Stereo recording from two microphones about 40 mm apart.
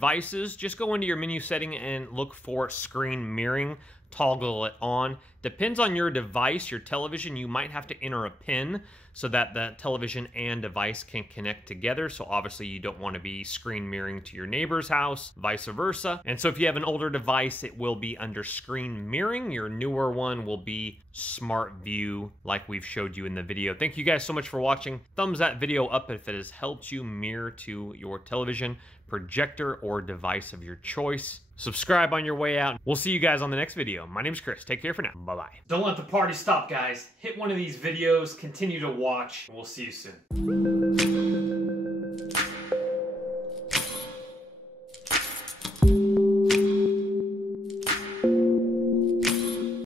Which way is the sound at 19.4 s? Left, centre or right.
Left.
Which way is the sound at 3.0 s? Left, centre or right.
Left.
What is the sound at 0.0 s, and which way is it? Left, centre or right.
Speech, left.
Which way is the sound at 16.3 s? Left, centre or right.
Left.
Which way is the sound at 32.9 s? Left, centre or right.
Left.